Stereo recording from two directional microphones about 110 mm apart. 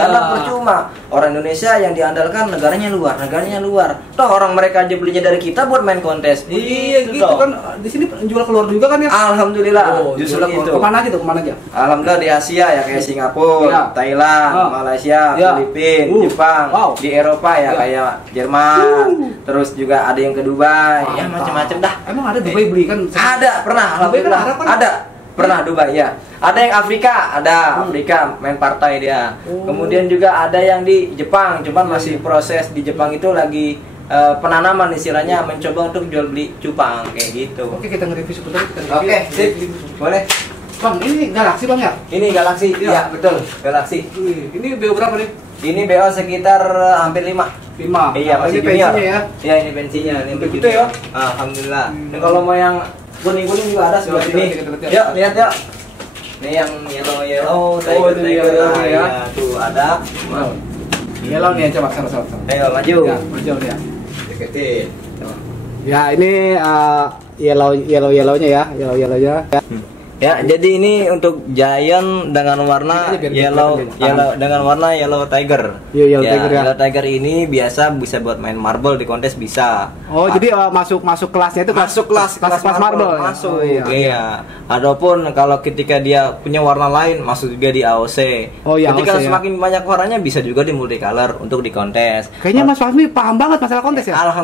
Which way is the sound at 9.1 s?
Centre (ahead or behind).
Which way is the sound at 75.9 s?
20° left (ahead or behind).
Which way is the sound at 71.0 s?
65° left (ahead or behind).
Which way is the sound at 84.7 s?
40° left (ahead or behind).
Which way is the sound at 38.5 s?
5° right (ahead or behind).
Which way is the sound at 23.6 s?
5° right (ahead or behind).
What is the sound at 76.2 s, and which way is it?
Speech, 35° left (ahead or behind).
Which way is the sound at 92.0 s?
45° left (ahead or behind).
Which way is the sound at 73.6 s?
45° left (ahead or behind).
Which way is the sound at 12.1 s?
5° right (ahead or behind).